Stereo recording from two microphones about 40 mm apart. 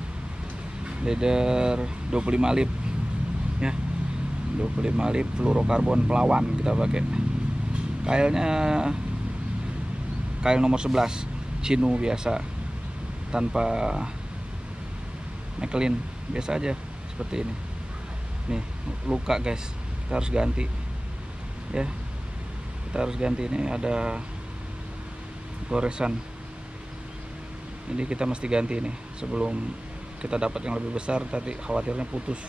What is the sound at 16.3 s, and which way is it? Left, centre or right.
Speech, centre.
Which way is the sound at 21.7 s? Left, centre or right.
Right.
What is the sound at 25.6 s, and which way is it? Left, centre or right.
Speech, right.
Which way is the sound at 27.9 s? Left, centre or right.
Right.